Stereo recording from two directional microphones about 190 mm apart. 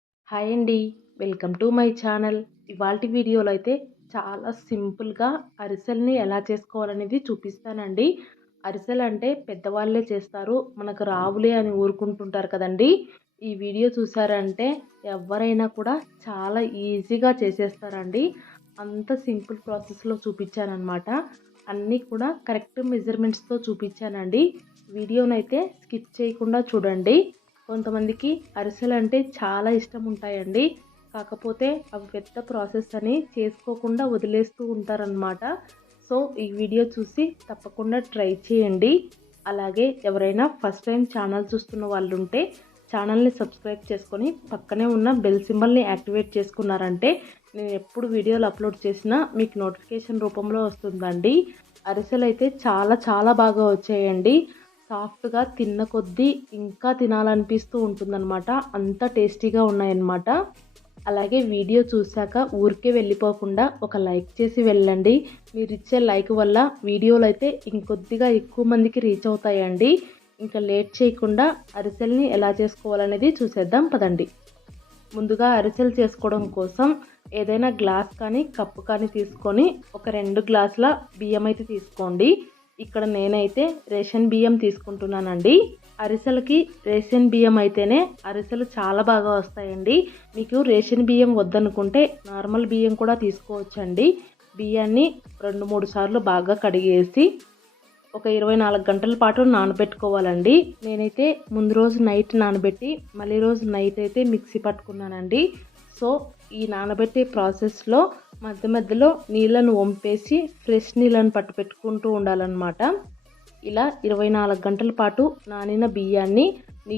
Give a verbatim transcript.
Hi అండి, welcome to my channel. ఇవాల్టి వీడియోలో అయితే చాలా సింపుల్గా అరిసెల్ని ఎలా చేసుకోవాలనేది చూపిస్తానండి. అరిసెలు అంటే పెద్దవాళ్ళే చేస్తారు, మనకు రావులే అని ఊరుకుంటుంటారు కదండి. ఈ వీడియో చూసారంటే ఎవరైనా కూడా చాలా ఈజీగా చేసేస్తారండి. అంత సింపుల్ ప్రాసెస్లో చూపించానమాట. అన్నీ కూడా కరెక్ట్ మెజర్మెంట్స్తో చూపించానండి. వీడియోనైతే స్కిప్ చేయకుండా చూడండి. కొంతమందికి అరిసెలు అంటే చాలా ఇష్టం ఉంటాయండి, కాకపోతే అవి పెద్ద ప్రాసెస్ అని చేసుకోకుండా వదిలేస్తూ ఉంటారనమాట. సో ఈ వీడియో చూసి తప్పకుండా ట్రై చేయండి. అలాగే ఎవరైనా ఫస్ట్ టైం ఛానల్ చూస్తున్న వాళ్ళు ఉంటే ఛానల్ని సబ్స్క్రైబ్ చేసుకొని పక్కనే ఉన్న బెల్ సింబల్ని యాక్టివేట్ చేసుకున్నారంటే నేను ఎప్పుడు వీడియోలు అప్లోడ్ చేసినా మీకు నోటిఫికేషన్ రూపంలో వస్తుందండి. అరిసెలు అయితే చాలా చాలా బాగా వచ్చాయండి. సాఫ్ట్గా తిన్న కొద్దీ ఇంకా తినాలనిపిస్తూ ఉంటుందన్నమాట, అంత టేస్టీగా ఉన్నాయన్నమాట. అలాగే వీడియో చూశాక ఊరికే వెళ్ళిపోకుండా ఒక లైక్ చేసి వెళ్ళండి. మీరు ఇచ్చే లైక్ వల్ల వీడియోలు అయితే ఇంకొద్దిగా ఎక్కువ మందికి రీచ్ అవుతాయండి. ఇంకా లేట్ చేయకుండా అరిసెల్ని ఎలా చేసుకోవాలనేది చూసేద్దాం పదండి. ముందుగా అరిసెలు చేసుకోవడం కోసం ఏదైనా గ్లాస్ కానీ కప్పు కానీ తీసుకొని ఒక రెండు గ్లాసుల బియ్యం అయితే తీసుకోండి. ఇక్కడ నేనైతే రేషన్ బియ్యం తీసుకుంటున్నానండి. అరిసెలకి రేషన్ బియ్యం అయితేనే అరిసెలు చాలా బాగా వస్తాయండి. మీకు రేషన్ బియ్యం వద్దనుకుంటే నార్మల్ బియ్యం కూడా తీసుకోవచ్చండి. బియ్యాన్ని రెండు మూడు సార్లు బాగా కడిగేసి ఒక ఇరవై నాలుగు గంటల పాటు నానబెట్టుకోవాలండి. నేనైతే ముందు రోజు నైట్ నానబెట్టి మళ్ళీ రోజు నైట్ అయితే మిక్సీ పట్టుకున్నానండి. సో ఈ నానబెట్టే ప్రాసెస్లో మధ్య మధ్యలో నీళ్ళను వంపేసి ఫ్రెష్ నీళ్ళను పట్టు పెట్టుకుంటూ ఉండాలన్నమాట. ఇలా ఇరవై నాలుగు గంటల పాటు నానిన బియ్యాన్ని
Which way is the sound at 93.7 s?
10° left (ahead or behind).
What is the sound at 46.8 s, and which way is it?
Speech, 10° left (ahead or behind).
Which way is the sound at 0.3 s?
20° left (ahead or behind).